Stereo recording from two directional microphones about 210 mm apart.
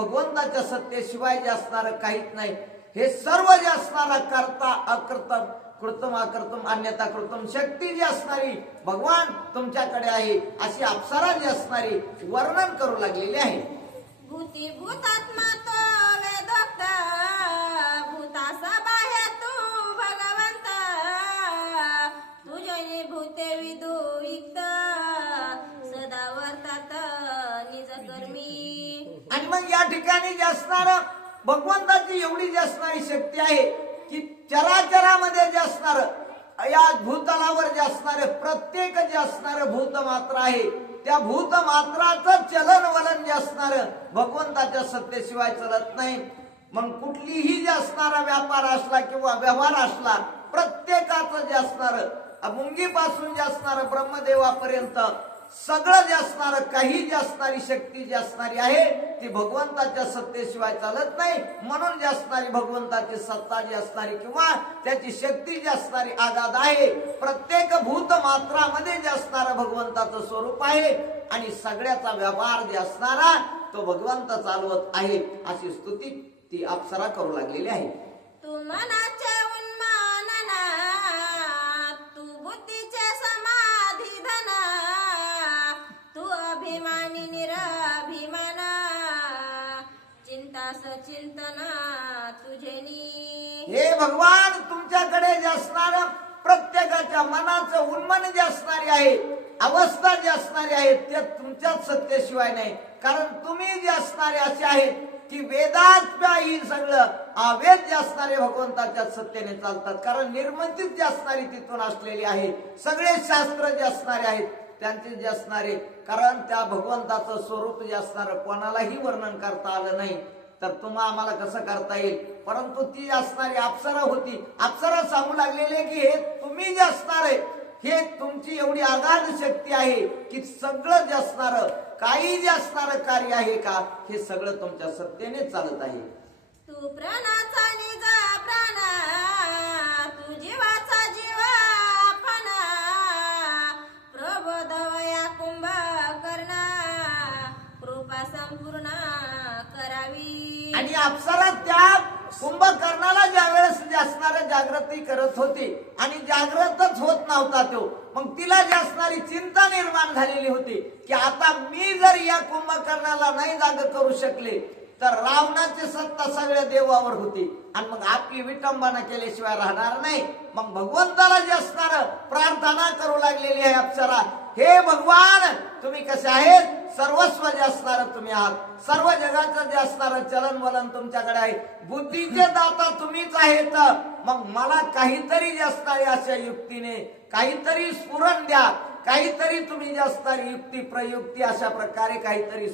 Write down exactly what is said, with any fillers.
भगवंताच्या सत्तेशिवाय जे असणारं काहीच नाही, हे सर्व जे असणारा कर्ता अकृतम कृतम अकृतम अन्यथा कृतम शक्ती जी असणारी भगवान तुमच्याकडे आहे अशी अप्सरा जी असणारी वर्णन करू लागलेली आहे. भूती भूतात्मा तो वेदोक्त भूतासा बाह्य तू भगवंत तुझे भूते विदुक्त सदा वर्तात निज कर्मी. आणि मग या ठिकाणी जे असणार भगवंताची एवढी जी असणारी शक्ती आहे की चराचरामध्ये जे असणार या भूतलावर जे असणारे प्रत्येक जे असणारे भूत मात्र आहे त्या भूत मात्राचं चलन वलन जे असणार भगवंताच्या सत्तेशिवाय चलत नाही. मग कुठलीही जे असणारा व्यापार असला किंवा व्यवहार असला प्रत्येकाचं जे असणार मुंगीपासून जे असणार ब्रह्मदेवापर्यंत सगळं जे असणार काही जी असणारी शक्ती जी असणारी आहे ती भगवंताच्या सत्तेशिवाय चालत नाही. म्हणून जी असणारी भगवंताची सत्ता जी असणारी किंवा त्याची शक्ती जी असणारी आगाध आहे. प्रत्येक भूत मात्रामध्ये जे असणारं भगवंताचं स्वरूप आहे आणि सगळ्याचा व्यवहार जे असणारा तो भगवंत चालवत आहे अशी स्तुती ती अप्सरा करू लागलेली आहे. तू मनाच्या उन्मानना तू बुद्धीचे समाधी धना तू अभिमानी निराभिमान चिंता सचिंतना तुझेनी. हे भगवान तुमच्याकडे जे असणार प्रत्येकाच्या मनाचं उन्मन जे असणारी आहे अवस्था जी असणारी आहे ते तुमच्याच सत्तेशिवाय नाही. कारण तुम्ही जे असणारे असे आहेत की वेदात ही सगळं अवेद जे असणारे भगवंताच्या सत्तेने चालतात. कारण निर्मिती जी असणारी तिथून असलेली आहे. सगळे शास्त्र जे असणारे आहेत त्यांचे जे असणारे कारण त्या भगवंताचं स्वरूप जे असणार कोणालाही वर्णन करता आलं नाही तर तुम्हा आम्हाला कसं करता येईल. परंतु ती असणारी अप्सरा होती. अप्सरा सांगू लागलेले की हे तुम्ही जे असणार आहे हे तुमची एवढी आगाध शक्ती आहे की सगळं जे असणार काही जे असणार कार्य आहे का हे सगळं तुमच्या सत्तेने चालत आहे. तू प्राणाचा निजा प्राण तू जीवाचा जीव आपण प्रबोधवया कुंभ करणा कृपा संपूर्ण करावी. आणि अप्सरा त्या कुंभकर्णाला ज्या वेळेस जे असणारे जागृती करत होती आणि जागृतच होत नव्हता तो मग तिला जी असणारी चिंता निर्माण झालेली होती की आता मी जर या कुंभकर्णाला नाही जाग करू शकले तर रावणाची सत्ता सगळ्या देवावर होती आणि मग आपली विटंबना केल्याशिवाय राहणार नाही. मग भगवंताला जे असणार प्रार्थना करू लागलेली आहे अप्सरा. हे भगवान तुम्ही कसे आहेत सर्वस्व जे असणार तुम्ही आहात. सर्व जगाचं जे असणार चलन वलन तुमच्याकडे आहे. बुद्धीचे दाता तुम्हीच आहेत. मग मला काहीतरी जे असणारे अशा युक्तीने काहीतरी स्फुरण द्या. काहीतरी तुम्ही जे असणारी युक्ती प्रयुक्ती अशा प्रकारे काहीतरी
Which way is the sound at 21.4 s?
15° left (ahead or behind).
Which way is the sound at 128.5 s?
15° right (ahead or behind).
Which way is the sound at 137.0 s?
15° left (ahead or behind).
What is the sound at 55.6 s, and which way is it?
A man's voice, 15° right (ahead or behind).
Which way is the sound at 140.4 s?
15° left (ahead or behind).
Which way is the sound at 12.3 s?
15° right (ahead or behind).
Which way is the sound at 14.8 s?
15° left (ahead or behind).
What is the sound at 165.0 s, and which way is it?
Speech, 15° right (ahead or behind).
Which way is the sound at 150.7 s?
15° right (ahead or behind).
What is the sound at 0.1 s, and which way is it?
A man's voice, 15° right (ahead or behind).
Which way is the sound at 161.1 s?
15° right (ahead or behind).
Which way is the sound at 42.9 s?
15° right (ahead or behind).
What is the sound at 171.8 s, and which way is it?
A man's voice, 15° right (ahead or behind).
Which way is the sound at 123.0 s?
15° right (ahead or behind).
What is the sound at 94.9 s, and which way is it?
A man's voice, 15° right (ahead or behind).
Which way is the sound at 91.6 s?
15° left (ahead or behind).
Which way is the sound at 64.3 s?
15° right (ahead or behind).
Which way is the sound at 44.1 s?
15° right (ahead or behind).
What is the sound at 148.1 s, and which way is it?
Mantra, 15° left (ahead or behind).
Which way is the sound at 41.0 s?
15° right (ahead or behind).